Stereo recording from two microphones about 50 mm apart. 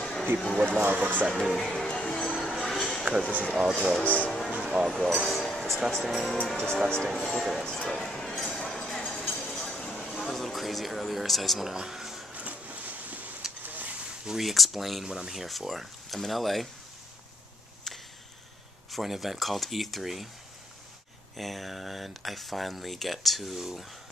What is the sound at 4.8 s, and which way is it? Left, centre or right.
Speech, centre.